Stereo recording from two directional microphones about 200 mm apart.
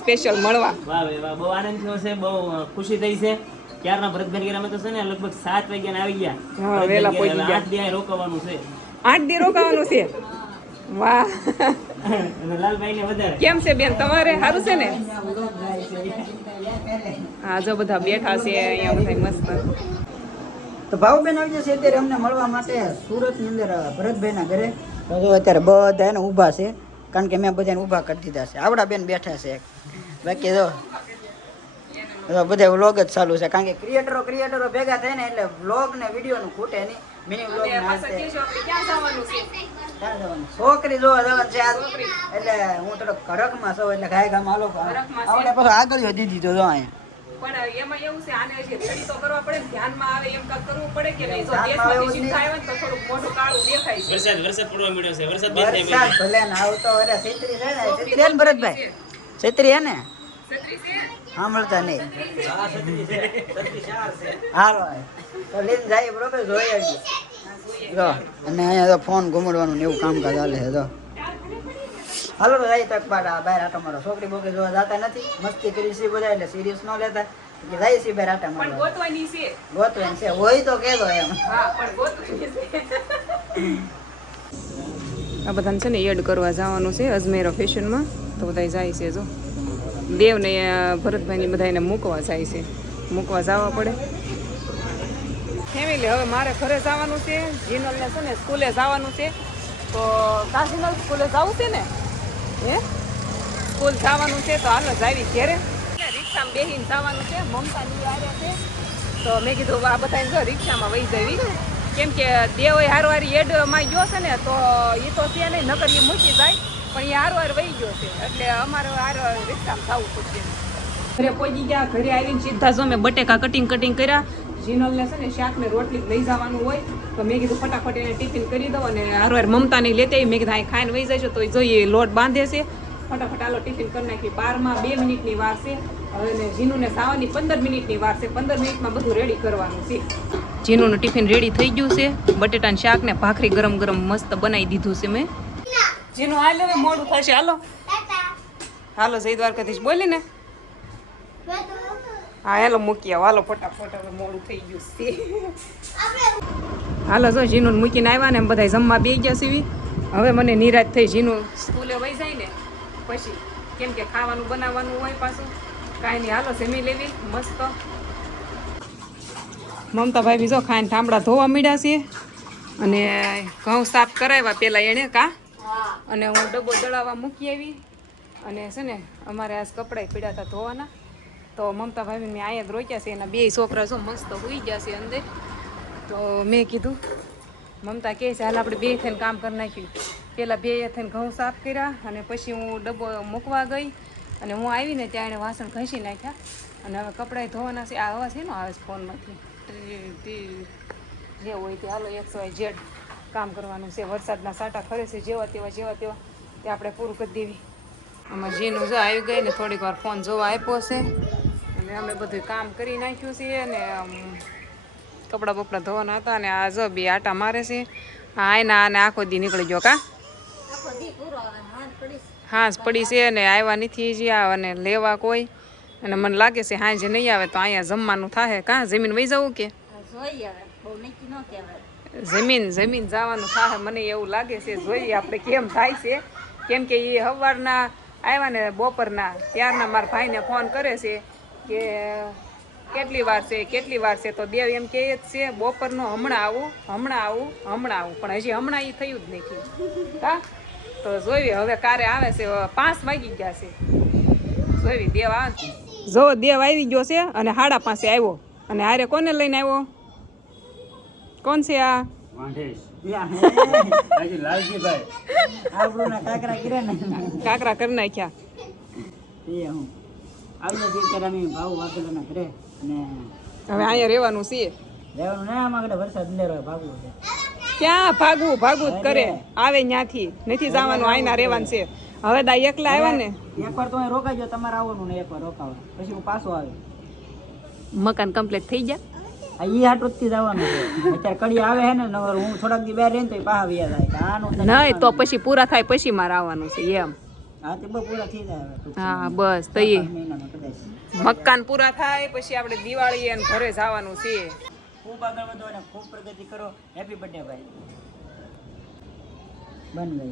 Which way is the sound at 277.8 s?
5° right (ahead or behind).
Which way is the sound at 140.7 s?
Centre (ahead or behind).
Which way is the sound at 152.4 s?
5° right (ahead or behind).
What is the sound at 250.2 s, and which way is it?
A woman's voice, 5° right (ahead or behind).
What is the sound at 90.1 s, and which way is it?
Speech, 5° right (ahead or behind).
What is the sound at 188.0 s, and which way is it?
Speech, centre (ahead or behind).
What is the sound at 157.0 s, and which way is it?
Speech, 10° right (ahead or behind).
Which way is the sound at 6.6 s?
10° right (ahead or behind).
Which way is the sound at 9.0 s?
10° right (ahead or behind).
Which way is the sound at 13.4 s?
5° right (ahead or behind).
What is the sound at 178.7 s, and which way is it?
Speech, centre (ahead or behind).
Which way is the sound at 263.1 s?
10° right (ahead or behind).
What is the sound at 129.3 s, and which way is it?
A woman's voice, centre (ahead or behind).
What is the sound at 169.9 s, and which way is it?
Speech, 5° right (ahead or behind).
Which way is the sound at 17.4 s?
5° right (ahead or behind).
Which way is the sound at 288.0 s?
5° right (ahead or behind).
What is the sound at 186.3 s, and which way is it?
Speech, 50° right (ahead or behind).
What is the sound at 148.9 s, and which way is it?
Speech, 5° left (ahead or behind).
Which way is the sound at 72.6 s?
Centre (ahead or behind).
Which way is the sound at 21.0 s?
5° right (ahead or behind).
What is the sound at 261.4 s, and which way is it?
Speech, 10° right (ahead or behind).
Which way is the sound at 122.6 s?
5° right (ahead or behind).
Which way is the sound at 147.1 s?
30° right (ahead or behind).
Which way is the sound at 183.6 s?
25° right (ahead or behind).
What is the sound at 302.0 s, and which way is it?
A child's voice, centre (ahead or behind).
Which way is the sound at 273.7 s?
10° right (ahead or behind).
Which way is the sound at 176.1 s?
45° right (ahead or behind).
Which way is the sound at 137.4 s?
Centre (ahead or behind).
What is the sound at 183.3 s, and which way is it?
Speech, 45° right (ahead or behind).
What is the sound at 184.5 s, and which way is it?
Speech, 5° right (ahead or behind).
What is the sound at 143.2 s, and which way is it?
Speech, centre (ahead or behind).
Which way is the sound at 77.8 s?
Centre (ahead or behind).